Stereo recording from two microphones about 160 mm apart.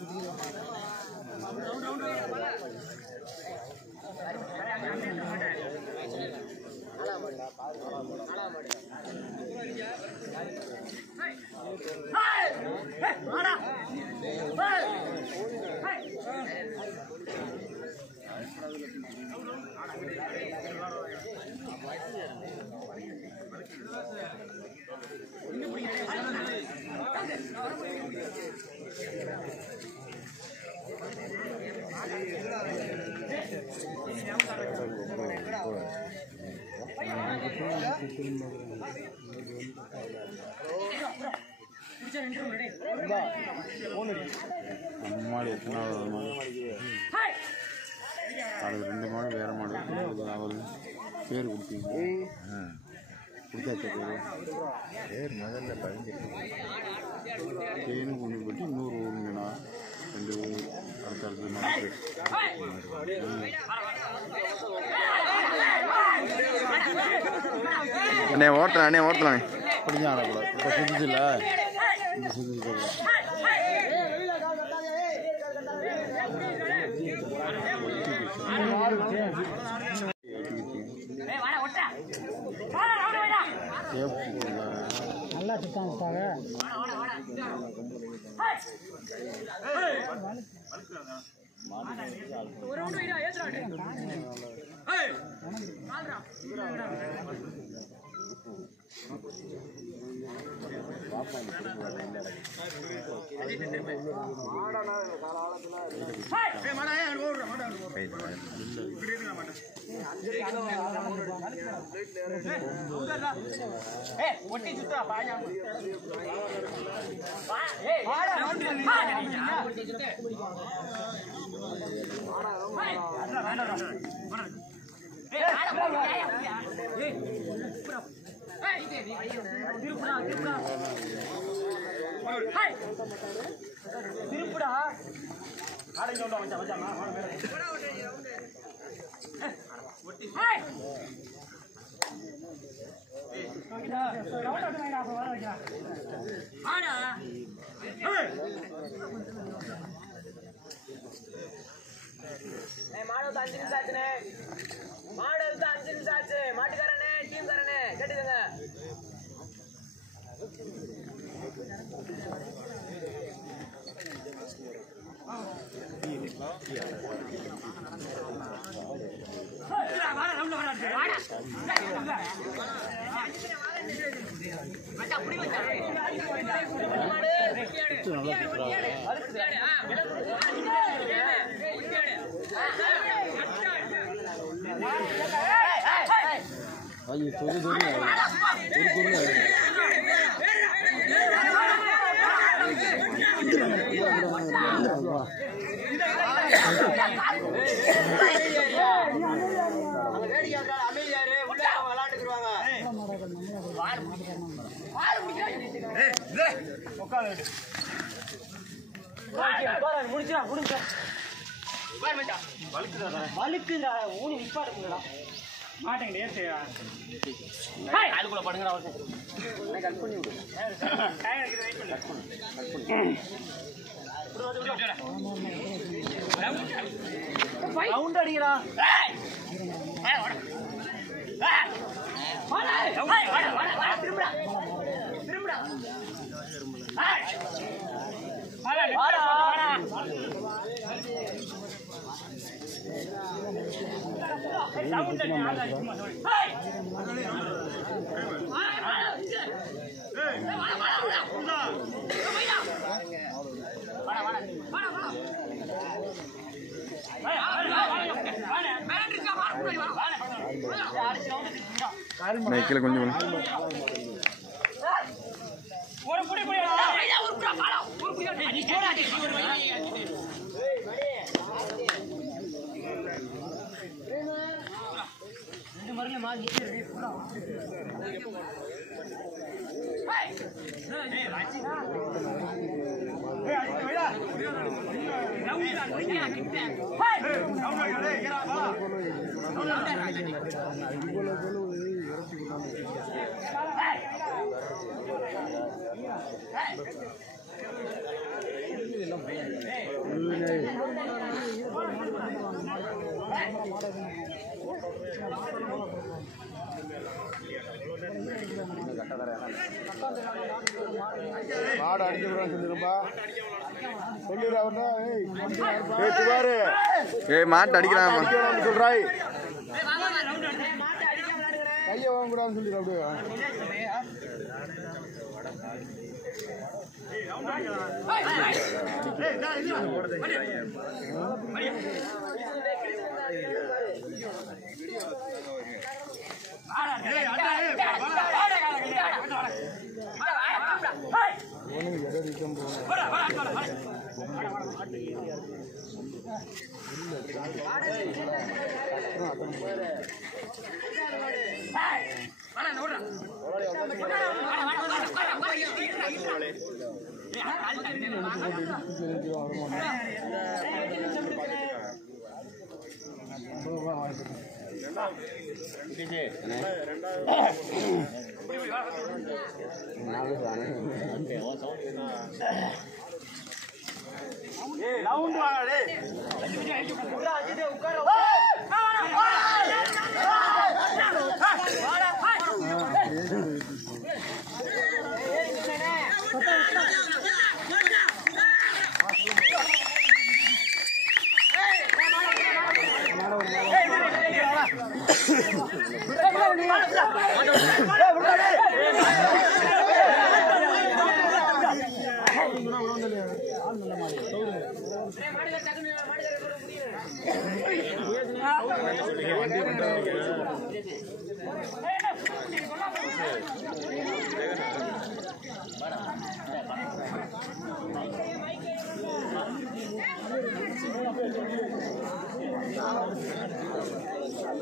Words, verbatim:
ಮಾಡಿ ಎತ್ತನ அது ரெண்டு மாடு வேற மாடு அவள் பேர் கொடுத்தீங்க கொடுத்தாச்சு பேர் முதல்ல பதிஞ்சிருக்கு தேனு கொண்டு போட்டு இன்னொரு ஊருங்கண்ணா ரெண்டு அடுத்த அடுத்த மாடு அண்ணே ஓட்டலாம் அண்ணே ஓட்டலாம் அப்படிங்க ஆடக்கூடாது இப்போ சுத்திச்சு இல்லை இந்த சுத்திச்சு போகலாம் நல்லா சுத்தாங்க திருப்புடா அடைஞ்சு மச்சான் மச்சான் மாடு அஞ்சு நிமிஷம் ஆச்சுனே மாடு அஞ்சு நிமிஷம் ஆச்சு மாட்டுக்காரனே டீம்காரனே கேட்டுக்கங்க முடிச்சா முடிஞ்சா வலுக்குதா ஊனி நிப்பாட்டுங்களா மாட்டேங்க ஏற்றியா காலுக்குள்ள படுங்கிற அவசியம் கட் பண்ணி விடு கட் பண்ணு ரவுண்ட் அடிக்கிறா திரும்புடா திரும்புடா கீழே கொஞ்சம் ஒரு புடி புடி ஒரு புடி பாலா ஒரு புடி நீ போடாதே ஒரு வழி ரெண்டு மரல மாறி ரெடி போடா ஏய் ஏய் ராஜி ஏய் அடி போடா ரவுண்டா போய்யா ஏய் ரவுண்டா ஏய் கேரா வா ரவுண்டா இவ்வளவு போல இறச்சி குடுறாங்க மாடு அடிச்சு சொல்லிருப்பா சொல்லிடு அவர்னா ஏய் மாட்டு அடிக்கிறான் சொல்றாய் கையை வாங்க கூடாதுன்னு சொல்லிடு அப்படியே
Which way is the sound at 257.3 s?
20° right (ahead or behind).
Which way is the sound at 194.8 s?
45° left (ahead or behind).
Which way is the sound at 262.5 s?
25° left (ahead or behind).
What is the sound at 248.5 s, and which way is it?
Chuckle, 15° right (ahead or behind).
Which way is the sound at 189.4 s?
90° right.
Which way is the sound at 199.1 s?
25° left (ahead or behind).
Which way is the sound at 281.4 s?
40° left (ahead or behind).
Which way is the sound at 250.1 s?
15° right (ahead or behind).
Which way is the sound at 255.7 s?
35° left (ahead or behind).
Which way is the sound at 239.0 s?
10° right (ahead or behind).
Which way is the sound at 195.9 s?
Centre (ahead or behind).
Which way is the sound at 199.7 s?
30° left (ahead or behind).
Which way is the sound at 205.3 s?
5° left (ahead or behind).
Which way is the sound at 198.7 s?
5° left (ahead or behind).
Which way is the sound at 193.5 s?
45° left (ahead or behind).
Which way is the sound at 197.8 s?
30° left (ahead or behind).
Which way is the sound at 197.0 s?
Centre (ahead or behind).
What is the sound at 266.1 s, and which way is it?
A man's voice, 5° right (ahead or behind).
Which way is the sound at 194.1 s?
30° left (ahead or behind).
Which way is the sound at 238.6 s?
Centre (ahead or behind).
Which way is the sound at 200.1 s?
15° left (ahead or behind).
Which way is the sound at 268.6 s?
20° right (ahead or behind).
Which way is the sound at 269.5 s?
25° left (ahead or behind).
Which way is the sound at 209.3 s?
Centre (ahead or behind).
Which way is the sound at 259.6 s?
20° right (ahead or behind).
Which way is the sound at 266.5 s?
10° right (ahead or behind).